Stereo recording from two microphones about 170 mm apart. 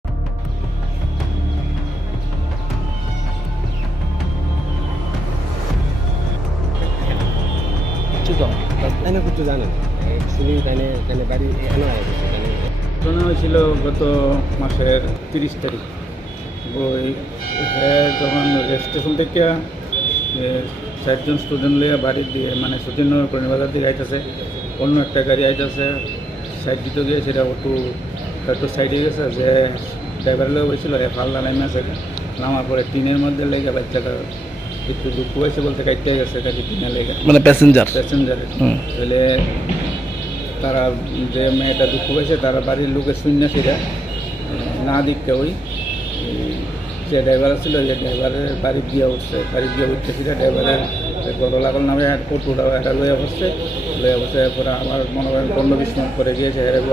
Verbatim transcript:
ঘটনা হয়েছিল গত মাসের তিরিশ তারিখ। ওই যখন রেল স্টেশন থেকে চারজন স্টুডেন্ট লিয়ে বাড়ি দিয়ে মানে সচিননগর কর্ণবাজার দিকে আইতেছে, অন্য একটা গাড়ি আইতেছে সাইড দিতে গিয়ে সেটা অটো একটু সাইডে গেছে, যে ড্রাইভার লোক হয়েছিল এ ফাল্লা নামে আছে, নামার পরে টিনের মধ্যে লেগে বাচ্চাটা একটু দুঃখ হয়েছে বলতে কাটতে গেছে গাড়ি টিনে লেগে, মানে প্যাসেঞ্জার প্যাসেঞ্জারে তাহলে তারা যে মেয়েটা দুঃখ হয়েছে তারা বাড়ির লোকের শূন্য সেটা না দিকতে ওই যে ড্রাইভার ছিল যে ড্রাইভারের বাড়ি গিয়ে উঠছে, বাড়ি গিয়ে উঠছে সেটা ড্রাইভারের গরু লাগল নামে অটোটা একটা লয়ে বসছে, লয়ে বসে পরে আমার মনে করেন পনেরো বিশ মিনিট পরে গিয়েছে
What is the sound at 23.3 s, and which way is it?
Speech, 25° left (ahead or behind).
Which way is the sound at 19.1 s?
40° left (ahead or behind).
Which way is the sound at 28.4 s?
30° left (ahead or behind).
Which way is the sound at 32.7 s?
35° left (ahead or behind).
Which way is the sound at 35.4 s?
35° left (ahead or behind).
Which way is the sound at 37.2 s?
10° left (ahead or behind).